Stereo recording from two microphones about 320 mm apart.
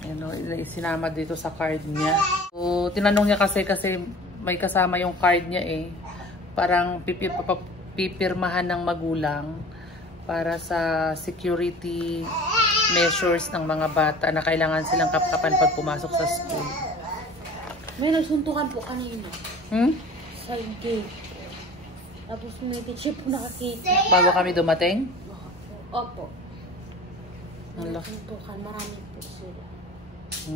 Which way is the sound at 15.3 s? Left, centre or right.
Centre.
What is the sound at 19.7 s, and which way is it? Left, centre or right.
A man's voice, centre.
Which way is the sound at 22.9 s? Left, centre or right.
Centre.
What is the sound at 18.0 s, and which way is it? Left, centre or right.
A woman's voice, centre.